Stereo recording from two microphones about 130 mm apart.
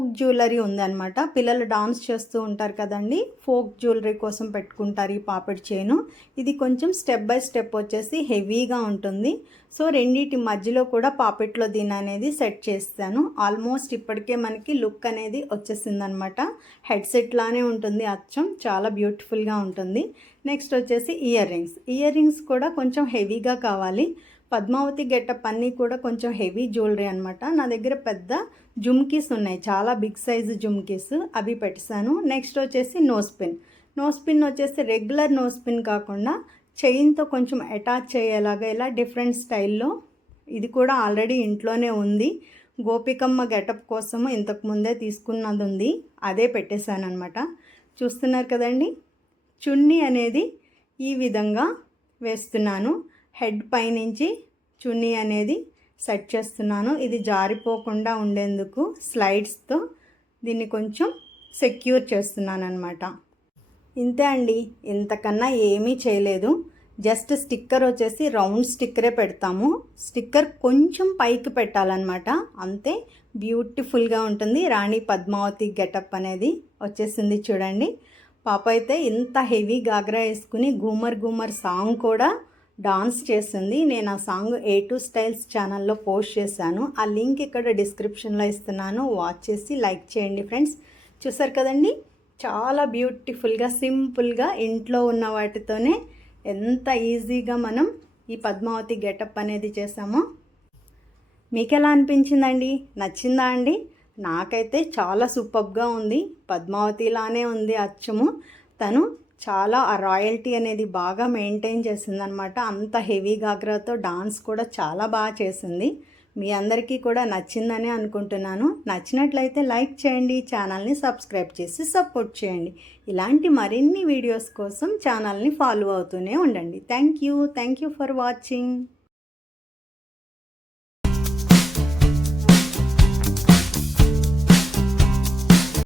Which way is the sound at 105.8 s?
Centre (ahead or behind).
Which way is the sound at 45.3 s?
5° left (ahead or behind).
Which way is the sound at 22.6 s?
10° left (ahead or behind).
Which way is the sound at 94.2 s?
10° left (ahead or behind).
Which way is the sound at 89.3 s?
20° left (ahead or behind).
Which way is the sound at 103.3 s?
5° left (ahead or behind).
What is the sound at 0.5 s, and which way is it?
Speech, 10° left (ahead or behind).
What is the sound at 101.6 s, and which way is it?
A woman's voice, 10° left (ahead or behind).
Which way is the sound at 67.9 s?
15° left (ahead or behind).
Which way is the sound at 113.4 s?
15° left (ahead or behind).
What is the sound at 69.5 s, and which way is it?
A woman's voice, 10° left (ahead or behind).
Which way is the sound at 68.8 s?
20° left (ahead or behind).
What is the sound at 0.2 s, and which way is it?
A man's voice, 25° left (ahead or behind).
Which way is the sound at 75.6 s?
20° left (ahead or behind).